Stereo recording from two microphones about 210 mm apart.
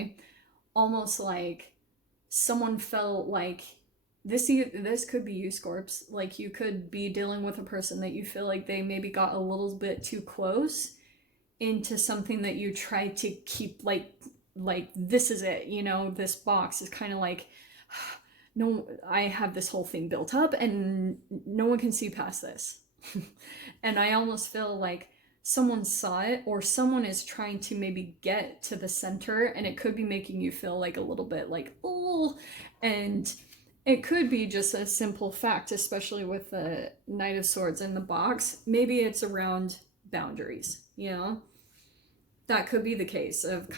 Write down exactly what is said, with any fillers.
almost like someone felt like this this could be you, Scorps. Like, you could be dealing with a person that you feel like they maybe got a little bit too close into something that you try to keep, like, like this is it, you know, this box is kind of like, no, I have this whole thing built up and no one can see past this. And I almost feel like someone saw it, or someone is trying to maybe get to the center, and it could be making you feel like a little bit like, oh, and it could be just a simple fact, especially with the Knight of Swords in the box. Maybe it's around boundaries, you know? That could be the case of kind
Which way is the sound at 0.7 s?
50° right (ahead or behind).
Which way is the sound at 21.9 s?
50° right (ahead or behind).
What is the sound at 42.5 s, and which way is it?
Speech, 55° right (ahead or behind).